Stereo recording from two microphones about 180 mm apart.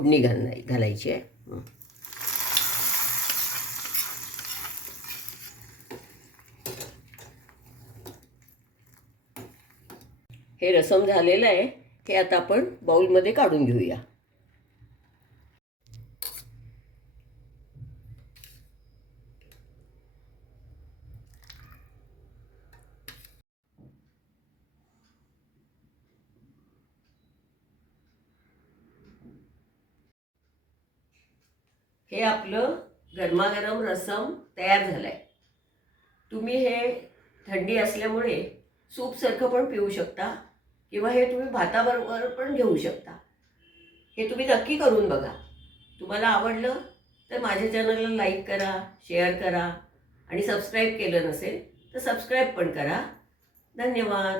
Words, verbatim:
फोडणी घाल घालायची आहे. हे रसम झालेलं आहे. हे आता आपण बाउलमध्ये काढून घेऊया. हे आपलं गरमागरम रसम तयार झालं आहे. तुम्ही हे थंडी असल्यामुळे सूपसारखं पण पिऊ शकता किंवा हे तुम्ही भाताबरोबर पण घेऊ शकता. हे तुम्ही नक्की करून बघा. तुम्हाला आवडलं तर माझ्या चॅनलला लाईक करा, शेअर करा आणि सबस्क्राईब केलं नसेल तर सबस्क्राईब पण करा. धन्यवाद.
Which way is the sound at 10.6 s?
70° left (ahead or behind).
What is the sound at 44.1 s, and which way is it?
A woman's voice, 5° left (ahead or behind).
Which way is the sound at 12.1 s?
55° left (ahead or behind).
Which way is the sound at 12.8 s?
40° left (ahead or behind).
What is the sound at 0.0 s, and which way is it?
Speech, 85° left.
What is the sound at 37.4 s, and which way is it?
A woman's voice, 5° left (ahead or behind).